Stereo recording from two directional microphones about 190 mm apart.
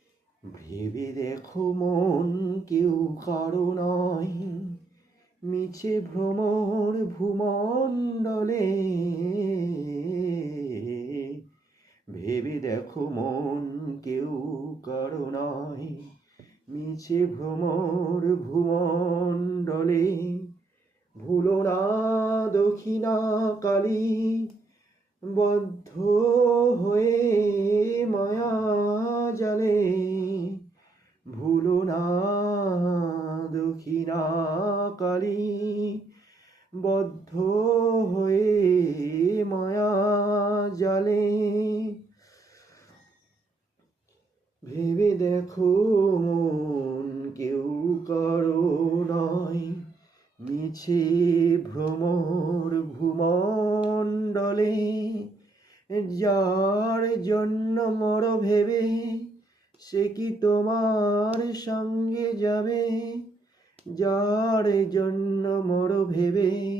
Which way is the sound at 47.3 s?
15° left (ahead or behind).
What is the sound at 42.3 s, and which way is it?
Snort, 15° left (ahead or behind).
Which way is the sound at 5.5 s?
20° left (ahead or behind).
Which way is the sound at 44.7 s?
15° left (ahead or behind).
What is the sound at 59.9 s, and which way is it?
Mantra, 20° left (ahead or behind).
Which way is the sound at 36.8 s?
20° left (ahead or behind).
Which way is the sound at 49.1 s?
15° left (ahead or behind).